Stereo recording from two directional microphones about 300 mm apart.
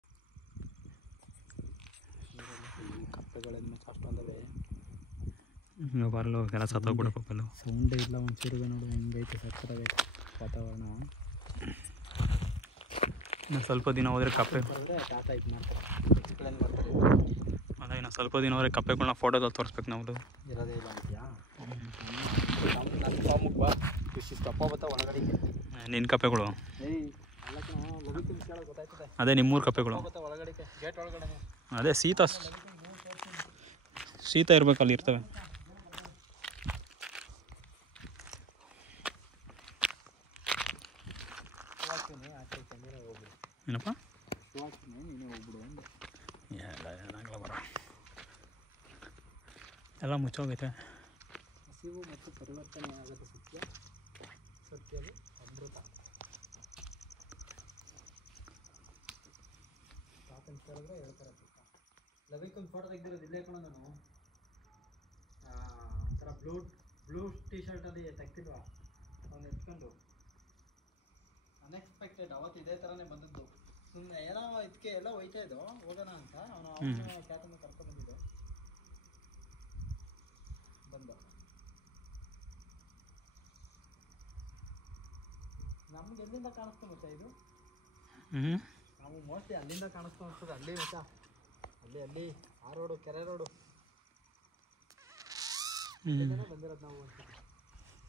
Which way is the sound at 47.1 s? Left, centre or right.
Centre.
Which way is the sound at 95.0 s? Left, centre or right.
Centre.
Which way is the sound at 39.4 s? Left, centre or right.
Centre.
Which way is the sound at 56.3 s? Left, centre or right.
Centre.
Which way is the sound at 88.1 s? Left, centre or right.
Centre.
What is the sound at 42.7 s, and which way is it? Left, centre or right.
Speech, centre.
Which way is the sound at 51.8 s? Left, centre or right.
Centre.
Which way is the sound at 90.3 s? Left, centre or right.
Centre.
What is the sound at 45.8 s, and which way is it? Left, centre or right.
Horse, centre.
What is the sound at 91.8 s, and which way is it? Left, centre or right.
Speech, right.